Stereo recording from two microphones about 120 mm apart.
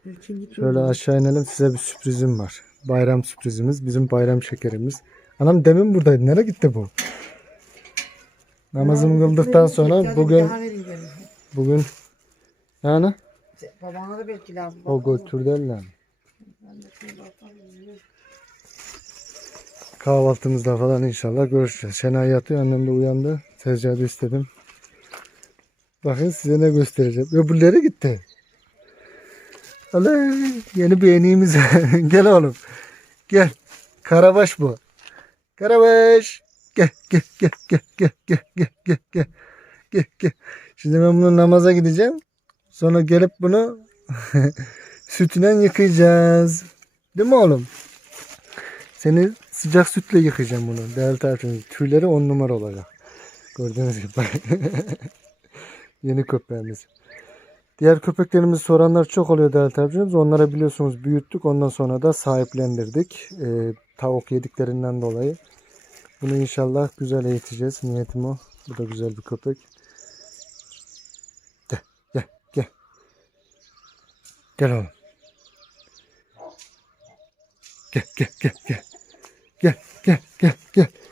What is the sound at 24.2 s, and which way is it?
Speech, 30° left (ahead or behind).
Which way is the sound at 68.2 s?
Centre (ahead or behind).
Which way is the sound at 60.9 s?
15° left (ahead or behind).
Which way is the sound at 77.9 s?
10° left (ahead or behind).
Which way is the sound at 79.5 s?
15° left (ahead or behind).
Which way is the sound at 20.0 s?
15° left (ahead or behind).